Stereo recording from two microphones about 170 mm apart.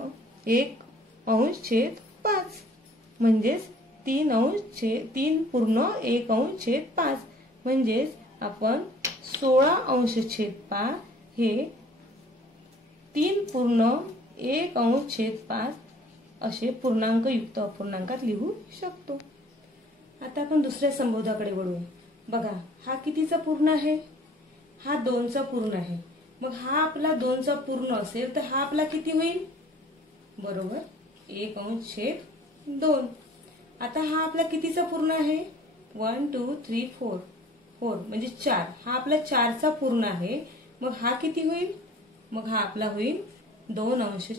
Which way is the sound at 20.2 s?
60° right (ahead or behind).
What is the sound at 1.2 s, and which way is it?
Speech, 60° right (ahead or behind).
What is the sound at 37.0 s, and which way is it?
Speech, 75° right (ahead or behind).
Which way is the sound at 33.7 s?
65° right (ahead or behind).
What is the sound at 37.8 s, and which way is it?
A woman's voice, 60° right (ahead or behind).